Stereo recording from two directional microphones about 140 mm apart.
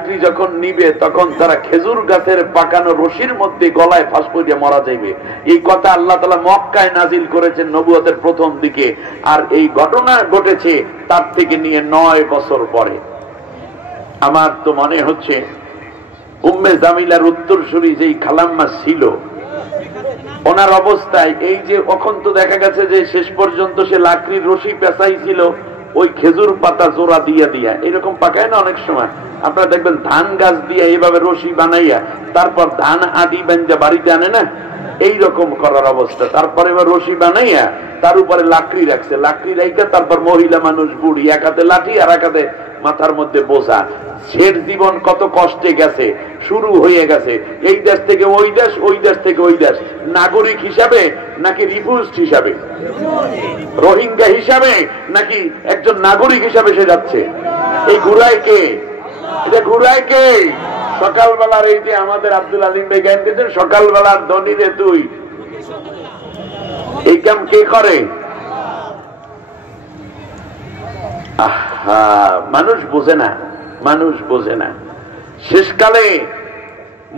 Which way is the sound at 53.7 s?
40° right (ahead or behind).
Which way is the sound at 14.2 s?
35° right (ahead or behind).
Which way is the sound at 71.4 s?
40° right (ahead or behind).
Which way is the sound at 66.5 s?
15° right (ahead or behind).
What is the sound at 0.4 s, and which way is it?
A man's voice, 40° right (ahead or behind).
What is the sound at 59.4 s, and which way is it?
A man's voice, 40° right (ahead or behind).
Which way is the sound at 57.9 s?
35° right (ahead or behind).